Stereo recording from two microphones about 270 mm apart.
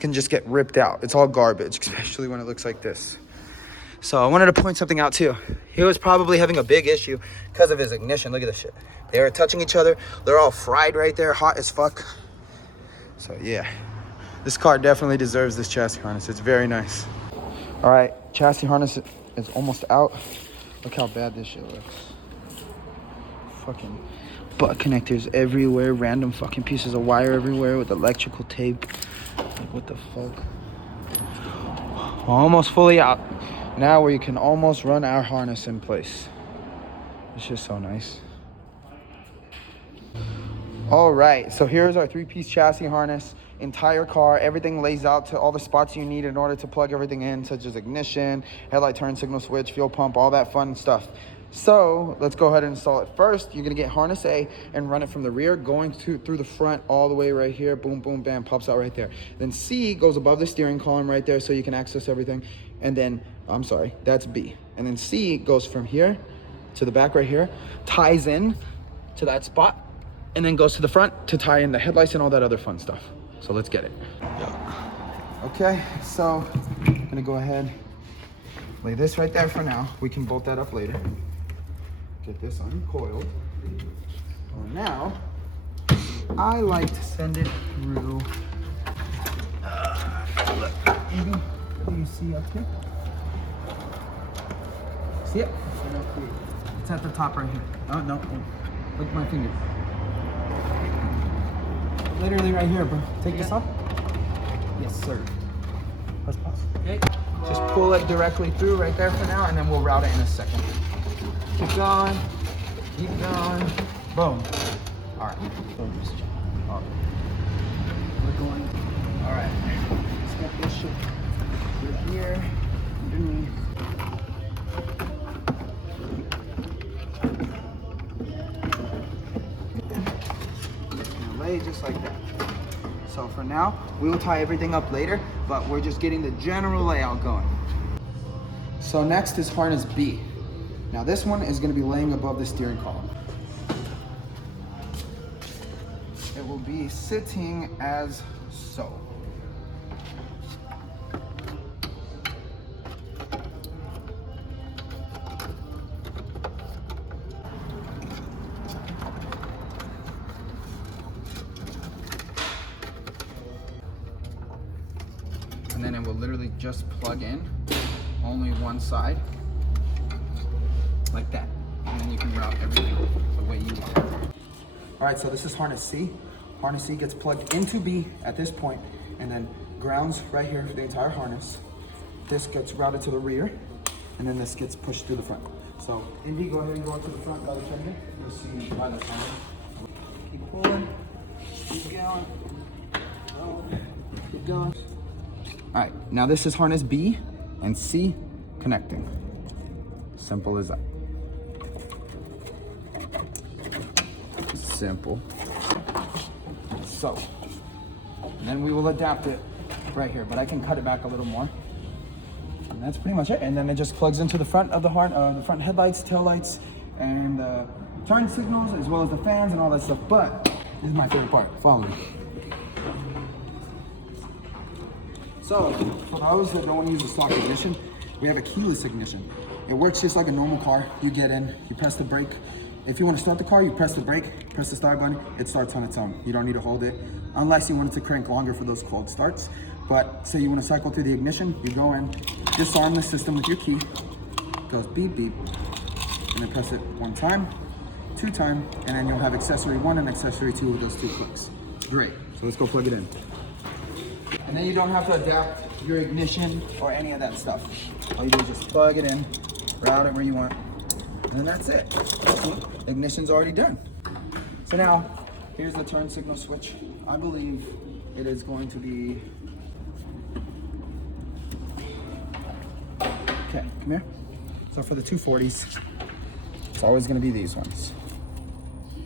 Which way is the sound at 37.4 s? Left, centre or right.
Centre.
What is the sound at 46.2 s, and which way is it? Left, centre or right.
Speech, right.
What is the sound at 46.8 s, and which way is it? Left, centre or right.
Speech, right.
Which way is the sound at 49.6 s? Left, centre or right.
Centre.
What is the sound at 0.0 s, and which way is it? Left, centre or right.
Speech, centre.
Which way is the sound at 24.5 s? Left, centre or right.
Centre.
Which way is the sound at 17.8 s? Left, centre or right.
Right.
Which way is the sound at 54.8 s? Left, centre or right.
Right.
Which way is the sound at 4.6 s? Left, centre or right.
Centre.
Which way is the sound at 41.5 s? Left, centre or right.
Centre.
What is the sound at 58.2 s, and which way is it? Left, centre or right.
A man's voice, centre.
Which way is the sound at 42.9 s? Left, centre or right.
Right.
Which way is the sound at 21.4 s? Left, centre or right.
Centre.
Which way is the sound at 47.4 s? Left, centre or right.
Centre.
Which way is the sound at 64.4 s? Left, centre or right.
Centre.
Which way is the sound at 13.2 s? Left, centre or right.
Centre.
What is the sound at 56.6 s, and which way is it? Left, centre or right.
Speech, right.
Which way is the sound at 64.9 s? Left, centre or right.
Centre.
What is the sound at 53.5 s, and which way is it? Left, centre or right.
A man's voice, centre.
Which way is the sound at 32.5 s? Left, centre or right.
Centre.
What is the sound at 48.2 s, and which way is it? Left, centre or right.
Speech, right.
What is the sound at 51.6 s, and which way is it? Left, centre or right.
Speech, right.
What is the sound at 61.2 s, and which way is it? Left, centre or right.
Speech, centre.